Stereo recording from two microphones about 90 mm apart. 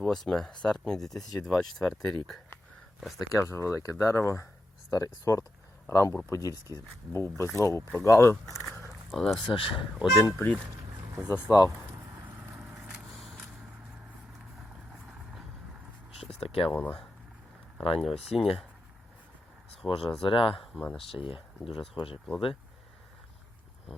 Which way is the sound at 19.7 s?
90° left.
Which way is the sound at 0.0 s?
5° left (ahead or behind).